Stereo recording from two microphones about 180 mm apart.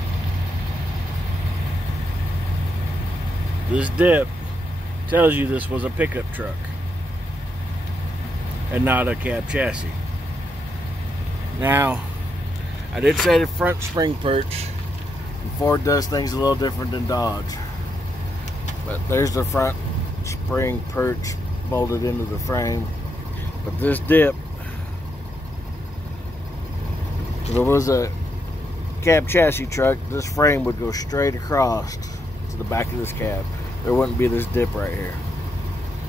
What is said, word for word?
This dip tells you this was a pickup truck and not a cab chassis. Now, I did say the front spring perch, and Ford does things a little different than Dodge. But there's the front spring perch bolted into the frame. But this dip, if it was a cab chassis truck, this frame would go straight across to the back of this cab. There wouldn't be this dip right here.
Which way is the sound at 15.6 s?
20° left (ahead or behind).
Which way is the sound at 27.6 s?
15° left (ahead or behind).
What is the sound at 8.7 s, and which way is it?
Speech, 10° right (ahead or behind).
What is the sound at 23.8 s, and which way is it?
Speech, 10° left (ahead or behind).